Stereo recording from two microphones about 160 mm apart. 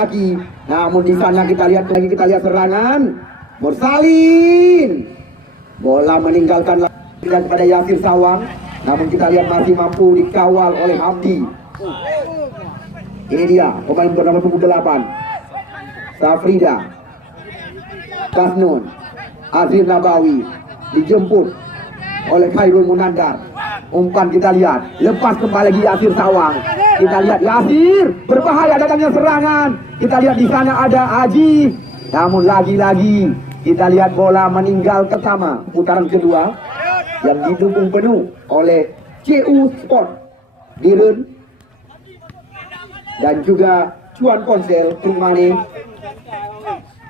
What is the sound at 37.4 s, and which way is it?
A man's voice, 15° right (ahead or behind).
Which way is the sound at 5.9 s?
60° right (ahead or behind).